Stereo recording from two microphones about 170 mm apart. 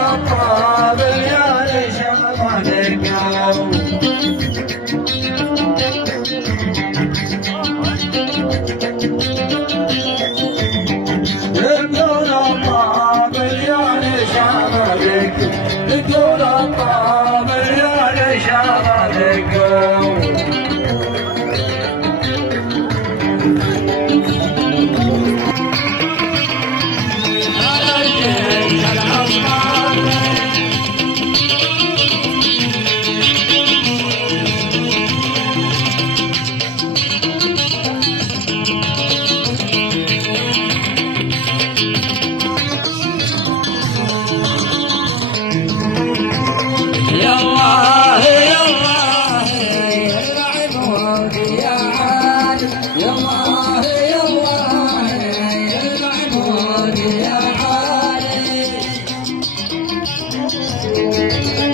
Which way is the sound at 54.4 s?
60° left (ahead or behind).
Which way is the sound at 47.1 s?
35° left (ahead or behind).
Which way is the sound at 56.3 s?
60° left (ahead or behind).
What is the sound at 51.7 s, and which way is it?
Music, 60° left (ahead or behind).